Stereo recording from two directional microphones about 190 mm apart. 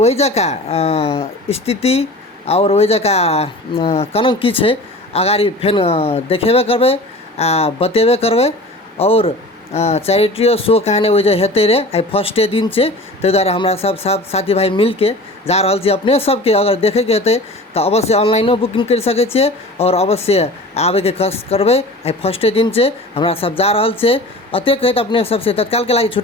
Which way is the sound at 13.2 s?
30° left (ahead or behind).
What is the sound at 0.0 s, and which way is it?
Speech, 35° left (ahead or behind).